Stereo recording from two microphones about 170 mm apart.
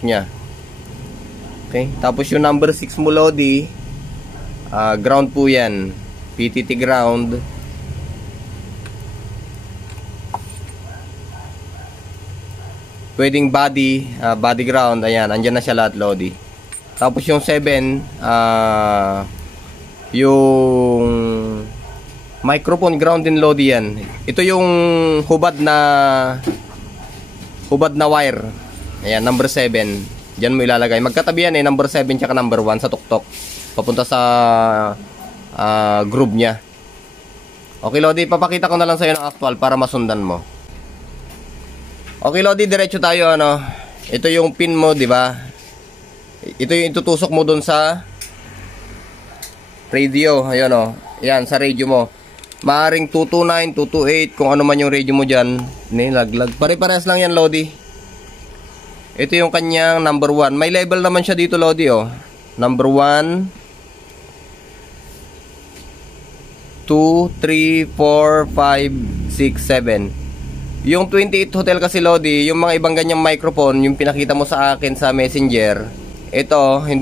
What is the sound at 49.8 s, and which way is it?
A man's voice, centre (ahead or behind).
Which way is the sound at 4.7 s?
10° right (ahead or behind).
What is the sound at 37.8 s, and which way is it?
Speech, centre (ahead or behind).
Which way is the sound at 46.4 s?
5° left (ahead or behind).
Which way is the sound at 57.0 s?
15° right (ahead or behind).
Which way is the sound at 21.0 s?
15° right (ahead or behind).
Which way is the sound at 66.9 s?
5° left (ahead or behind).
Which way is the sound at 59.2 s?
5° right (ahead or behind).